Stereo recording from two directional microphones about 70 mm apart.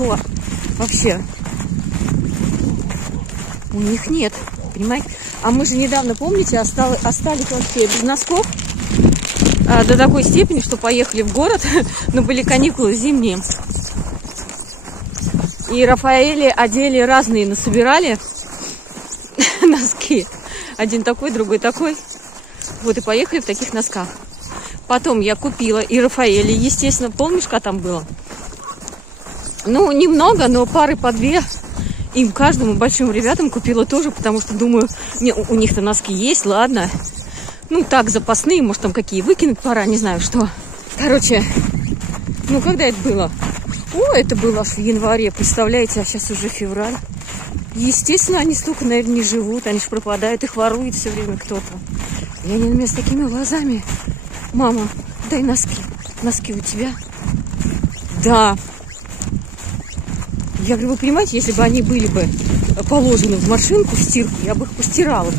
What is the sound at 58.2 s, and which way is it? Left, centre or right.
Speech, left.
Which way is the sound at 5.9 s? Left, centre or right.
Left.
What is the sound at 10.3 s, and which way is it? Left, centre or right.
Speech, centre.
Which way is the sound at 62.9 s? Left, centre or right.
Left.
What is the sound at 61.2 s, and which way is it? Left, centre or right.
Speech, left.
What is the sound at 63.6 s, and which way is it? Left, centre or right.
Speech, left.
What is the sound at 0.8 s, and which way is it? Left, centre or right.
Speech, left.